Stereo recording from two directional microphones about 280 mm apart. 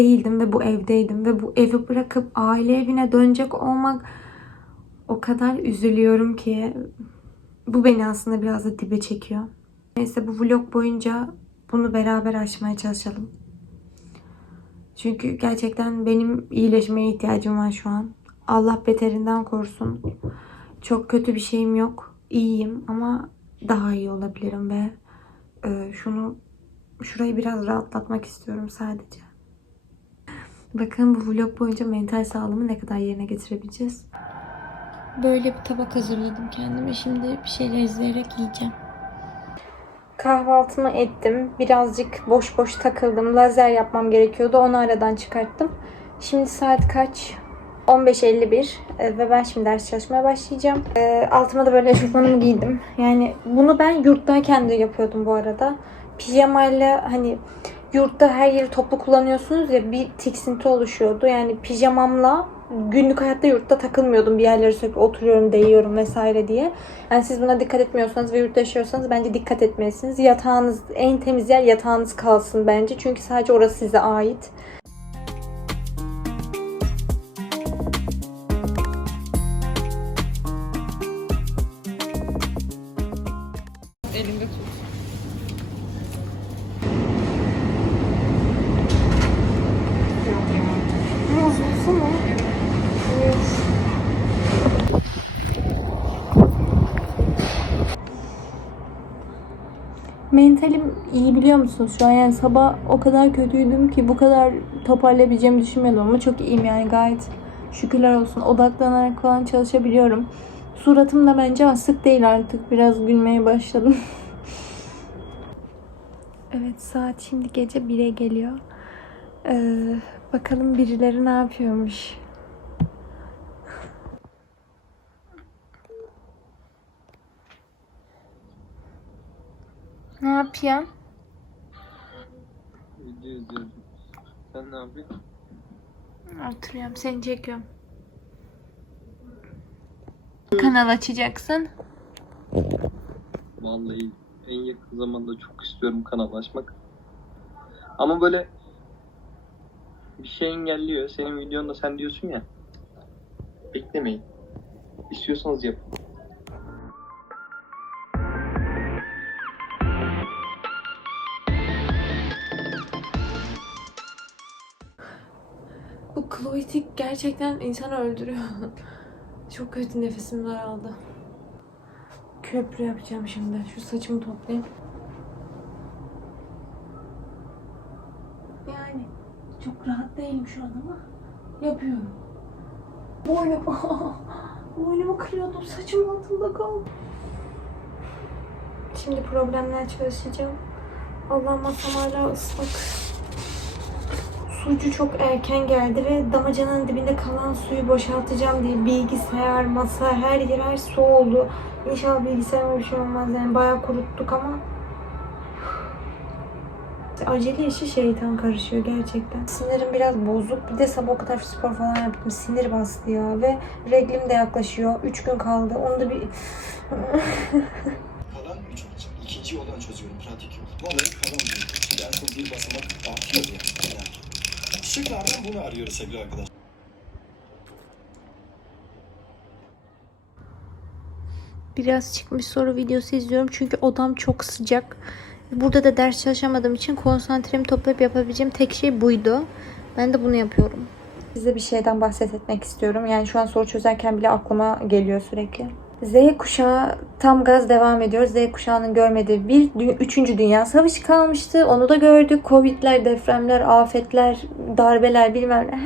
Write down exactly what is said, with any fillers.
değildim ve bu evdeydim ve bu evi bırakıp aile evine dönecek olmak, o kadar üzülüyorum ki bu beni aslında biraz da dibe çekiyor. Neyse, bu vlog boyunca bunu beraber aşmaya çalışalım. Çünkü gerçekten benim iyileşmeye ihtiyacım var şu an. Allah beterinden korusun. Çok kötü bir şeyim yok. İyiyim ama daha iyi olabilirim ve e, şunu şurayı biraz rahatlatmak istiyorum sadece. Bakın bu vlog boyunca mental sağlığımı ne kadar yerine getirebileceğiz. Böyle bir tabak hazırladım kendime. Şimdi bir şeyler izleyerek yiyeceğim. Kahvaltımı ettim. Birazcık boş boş takıldım. Lazer yapmam gerekiyordu. Onu aradan çıkarttım. Şimdi saat kaç? on beş elli bir ve ben şimdi ders çalışmaya başlayacağım. Altıma da böyle eşofmanımı giydim. Yani bunu ben yurttayken de yapıyordum bu arada. Pijamayla, hani yurtta her yeri toplu kullanıyorsunuz ya, bir tiksinti oluşuyordu. Yani pijamamla günlük hayatta yurtta takılmıyordum. Bir yerlere sürekli oturuyorum, değiyorum vesaire diye. Yani siz buna dikkat etmiyorsanız ve yurtta yaşıyorsanız bence dikkat etmelisiniz. Yatağınız, en temiz yer yatağınız kalsın bence. Çünkü sadece orası size ait. Elimde tut. Nasıl mı? Evet. Mentalim iyi, biliyor musunuz şu an? Yani sabah o kadar kötüydüm ki bu kadar toparlayabileceğimi düşünmüyordum ama çok iyiyim yani, gayet şükürler olsun. Odaklanarak falan çalışabiliyorum. Suratım da bence asık değil artık. Biraz gülmeye başladım. Evet, saat şimdi gece bire geliyor. Ee, bakalım birileri ne yapıyormuş. Ne yapıyorsun? Video izliyorum. Sen ne yapıyorsun? Oturuyorum, seni çekiyorum. Kanal açacaksın. Vallahi en yakın zamanda çok istiyorum kanal açmak. Ama böyle bir şey engelliyor. Senin videonda sen diyorsun ya, beklemeyin. İstiyorsanız yapın. Bu Chloe Tik gerçekten insanı öldürüyor. Çok kötü, nefesim daraldı. Köprü yapacağım şimdi. Şu saçımı toplayayım. Yani çok rahat değilim şu an ama yapıyorum. Boynum, boynumu kırıyordum. Saçım altında kaldı. Şimdi problemler çalışacağım. Allah'ım, masam hala ıslak. Sucu çok erken geldi ve damacanın dibinde kalan suyu boşaltacağım diye bilgisayar, masa, her yer, her su oldu. İnşallah bilgisayarıma bir şey olmaz, yani bayağı kuruttuk ama acele işi şeytan karışıyor gerçekten. Sinirim biraz bozuk. Bir de sabah o kadar spor falan yaptım. Sinir bastı ya ve reglim de yaklaşıyor. üç gün kaldı. Onu da bir kalan üç olacak. İkinci yoldan çözüyorum, pratik yol. Bu olayın kalan bir. Şimdi en son bir basamak artıyor ya. Şıklardan bunu arıyoruz sevgili arkadaşlar. Biraz çıkmış soru videosu izliyorum çünkü odam çok sıcak. Burada da ders çalışamadığım için konsantremi toplayıp yapabileceğim tek şey buydu. Ben de bunu yapıyorum. Size bir şeyden bahsetmek istiyorum. Yani şu an soru çözerken bile aklıma geliyor sürekli. Z kuşağı tam gaz devam ediyor. Z kuşağının görmediği bir üçüncü Dünya Savaşı kalmıştı. Onu da gördük. Covid'ler, depremler, afetler, darbeler, bilmem ne.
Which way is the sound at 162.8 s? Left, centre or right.
Centre.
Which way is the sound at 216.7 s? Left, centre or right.
Centre.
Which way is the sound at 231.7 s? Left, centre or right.
Centre.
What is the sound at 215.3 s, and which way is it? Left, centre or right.
Speech, centre.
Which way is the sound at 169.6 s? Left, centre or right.
Centre.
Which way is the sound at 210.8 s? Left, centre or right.
Centre.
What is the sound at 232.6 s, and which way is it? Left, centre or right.
A woman's voice, centre.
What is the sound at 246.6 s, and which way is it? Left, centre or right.
A woman's voice, centre.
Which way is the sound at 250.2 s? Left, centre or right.
Centre.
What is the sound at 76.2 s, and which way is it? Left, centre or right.
Music, centre.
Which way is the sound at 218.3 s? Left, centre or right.
Centre.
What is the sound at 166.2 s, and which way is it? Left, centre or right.
A woman's voice, centre.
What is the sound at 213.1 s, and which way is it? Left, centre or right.
Speech, centre.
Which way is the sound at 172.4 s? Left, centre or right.
Centre.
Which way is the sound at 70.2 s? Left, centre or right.
Centre.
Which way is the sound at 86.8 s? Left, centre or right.
Centre.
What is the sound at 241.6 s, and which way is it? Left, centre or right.
A woman's voice, centre.